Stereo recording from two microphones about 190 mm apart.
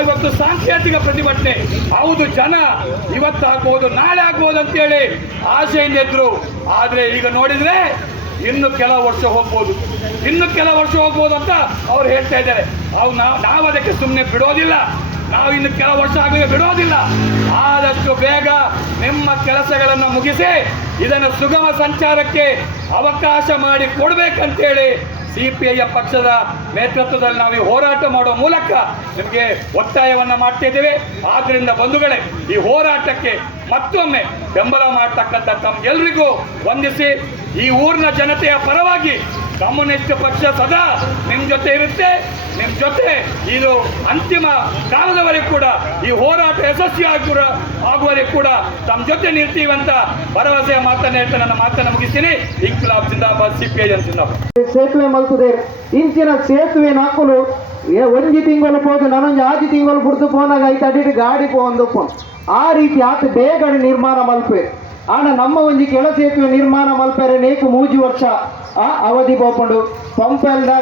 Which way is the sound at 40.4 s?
60° right (ahead or behind).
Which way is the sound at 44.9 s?
55° right (ahead or behind).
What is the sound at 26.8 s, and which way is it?
A man's voice, 60° right (ahead or behind).